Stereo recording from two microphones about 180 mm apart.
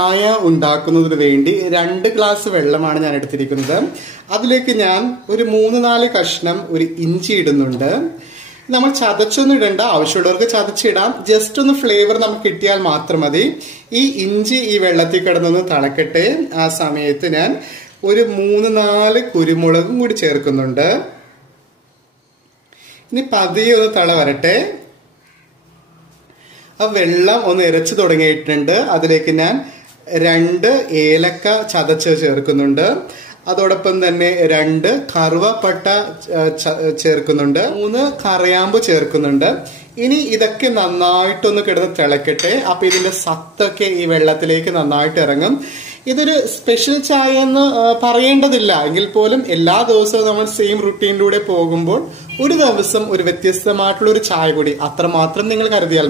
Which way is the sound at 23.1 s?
45° right (ahead or behind).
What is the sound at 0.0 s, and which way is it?
Speech, 30° right (ahead or behind).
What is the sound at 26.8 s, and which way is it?
Speech, 40° right (ahead or behind).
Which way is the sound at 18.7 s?
45° right (ahead or behind).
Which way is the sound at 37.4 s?
50° right (ahead or behind).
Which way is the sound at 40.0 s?
50° right (ahead or behind).